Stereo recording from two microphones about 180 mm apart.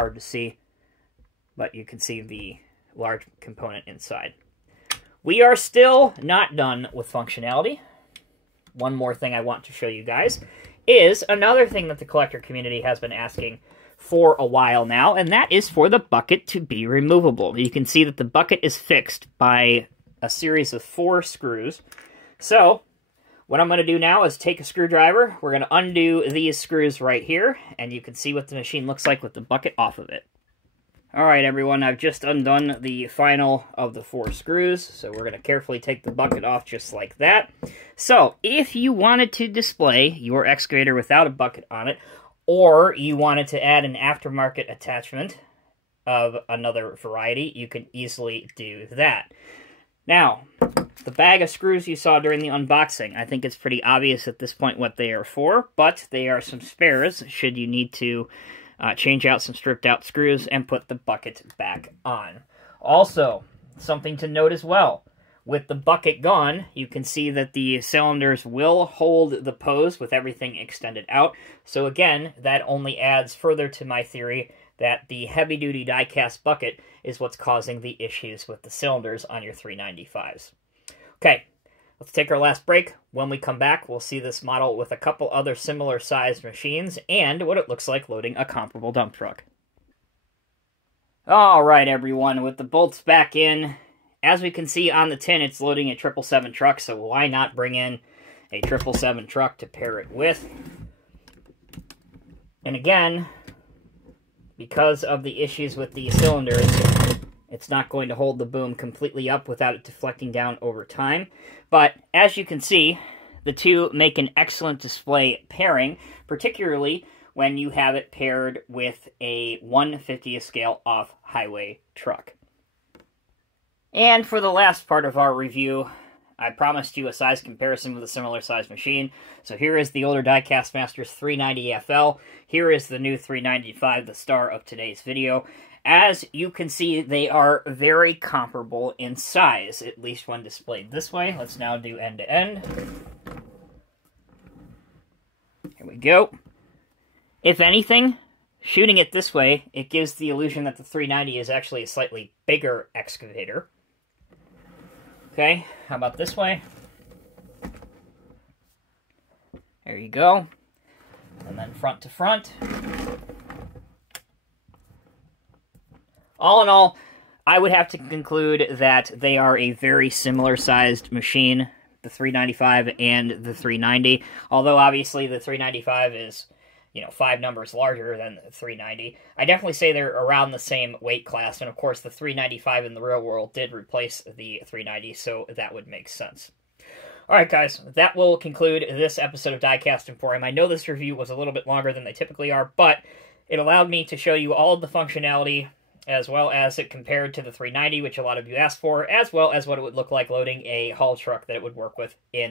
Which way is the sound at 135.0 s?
55° left (ahead or behind).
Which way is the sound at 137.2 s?
30° left (ahead or behind).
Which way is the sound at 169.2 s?
35° left (ahead or behind).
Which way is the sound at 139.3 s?
45° left (ahead or behind).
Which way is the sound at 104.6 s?
40° left (ahead or behind).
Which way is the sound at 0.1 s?
55° left (ahead or behind).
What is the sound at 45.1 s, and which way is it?
Speech, 40° left (ahead or behind).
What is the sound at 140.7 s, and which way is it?
Speech, 35° left (ahead or behind).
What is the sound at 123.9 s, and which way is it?
Speech, 15° left (ahead or behind).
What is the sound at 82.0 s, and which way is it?
Speech, 45° left (ahead or behind).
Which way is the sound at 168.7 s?
15° left (ahead or behind).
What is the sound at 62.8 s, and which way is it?
Speech, 20° left (ahead or behind).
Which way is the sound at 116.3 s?
45° left (ahead or behind).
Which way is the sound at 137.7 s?
20° left (ahead or behind).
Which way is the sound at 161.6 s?
30° left (ahead or behind).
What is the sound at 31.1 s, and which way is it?
Speech, 55° left (ahead or behind).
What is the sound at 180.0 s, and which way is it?
Speech, 55° left (ahead or behind).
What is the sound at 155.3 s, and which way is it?
Speech, 45° left (ahead or behind).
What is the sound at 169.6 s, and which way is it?
Speech, 45° left (ahead or behind).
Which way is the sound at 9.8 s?
40° left (ahead or behind).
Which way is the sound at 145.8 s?
50° left (ahead or behind).